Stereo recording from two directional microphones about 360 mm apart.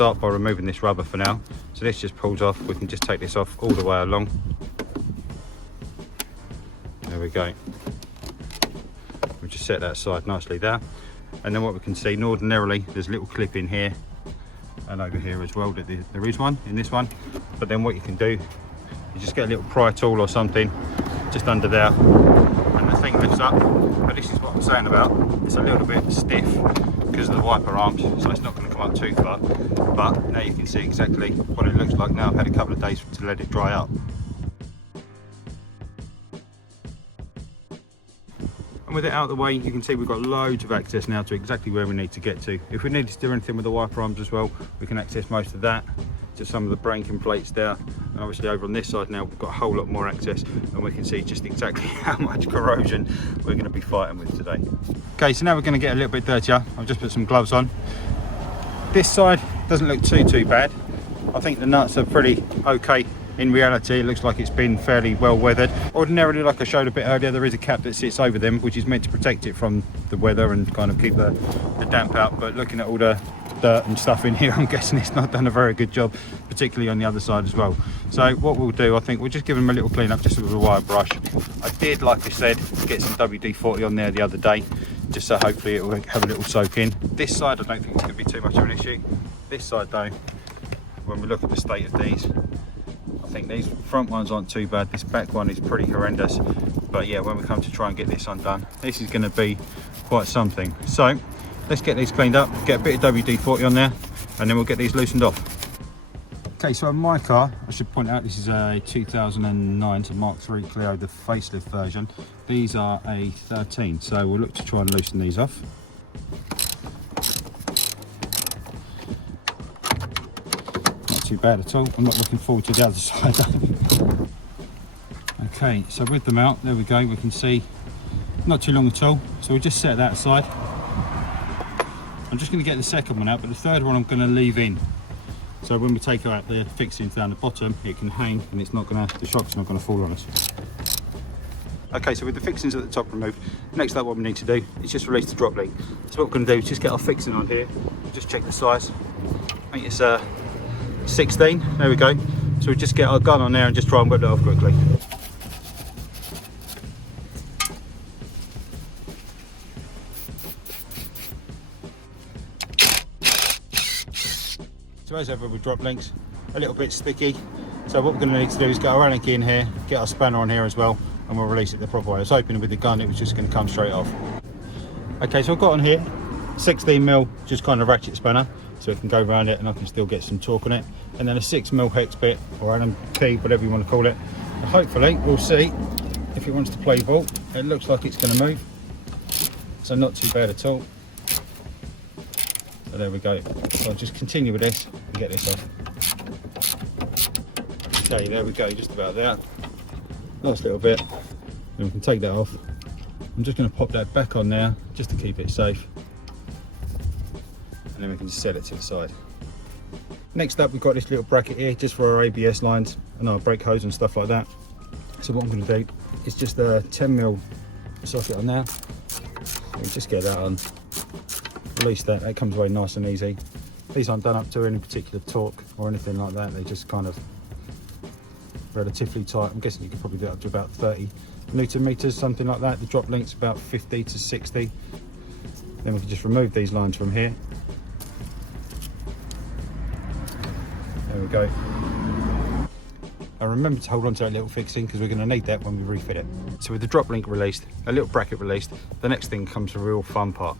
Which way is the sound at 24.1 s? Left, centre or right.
Centre.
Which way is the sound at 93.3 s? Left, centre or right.
Centre.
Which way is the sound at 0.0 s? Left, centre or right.
Centre.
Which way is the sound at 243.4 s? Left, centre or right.
Centre.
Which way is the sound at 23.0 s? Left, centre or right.
Centre.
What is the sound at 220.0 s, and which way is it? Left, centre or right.
Speech, right.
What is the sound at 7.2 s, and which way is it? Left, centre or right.
Speech, centre.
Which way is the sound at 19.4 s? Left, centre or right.
Centre.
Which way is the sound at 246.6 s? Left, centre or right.
Centre.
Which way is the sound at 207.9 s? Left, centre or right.
Right.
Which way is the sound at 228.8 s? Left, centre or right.
Centre.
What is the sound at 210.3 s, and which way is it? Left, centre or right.
Speech, right.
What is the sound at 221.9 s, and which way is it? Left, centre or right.
Speech, right.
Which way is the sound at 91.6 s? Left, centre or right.
Centre.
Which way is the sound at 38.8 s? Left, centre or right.
Centre.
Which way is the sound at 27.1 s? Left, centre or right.
Centre.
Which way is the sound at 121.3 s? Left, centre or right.
Centre.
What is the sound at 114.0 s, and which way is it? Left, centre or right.
Speech, centre.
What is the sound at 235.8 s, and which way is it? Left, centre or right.
Speech, right.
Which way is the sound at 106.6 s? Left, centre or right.
Centre.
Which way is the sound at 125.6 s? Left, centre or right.
Centre.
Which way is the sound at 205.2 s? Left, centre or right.
Right.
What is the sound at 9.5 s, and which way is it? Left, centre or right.
Speech, centre.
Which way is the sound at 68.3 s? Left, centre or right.
Centre.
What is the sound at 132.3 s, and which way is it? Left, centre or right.
Speech, centre.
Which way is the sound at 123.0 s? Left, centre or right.
Centre.